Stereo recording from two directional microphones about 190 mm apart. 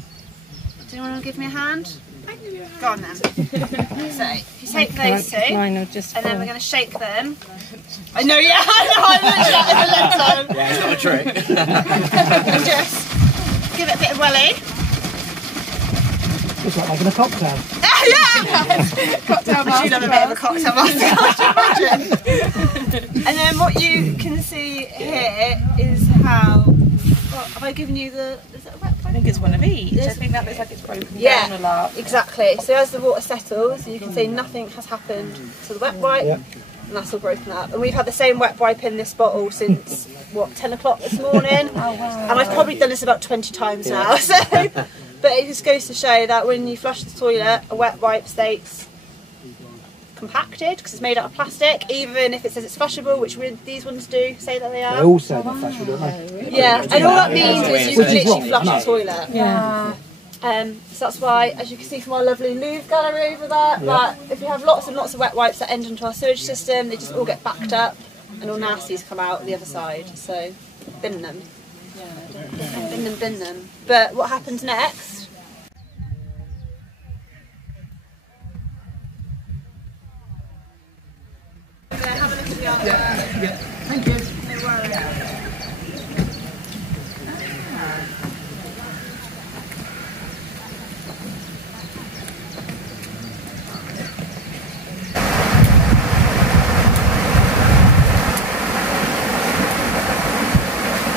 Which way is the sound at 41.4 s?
5° right (ahead or behind).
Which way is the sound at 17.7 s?
Centre (ahead or behind).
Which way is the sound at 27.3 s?
Centre (ahead or behind).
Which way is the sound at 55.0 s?
30° right (ahead or behind).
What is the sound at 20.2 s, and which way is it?
Speech, centre (ahead or behind).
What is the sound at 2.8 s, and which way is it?
Speech, 5° left (ahead or behind).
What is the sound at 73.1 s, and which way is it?
Speech, centre (ahead or behind).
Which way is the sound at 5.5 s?
55° left (ahead or behind).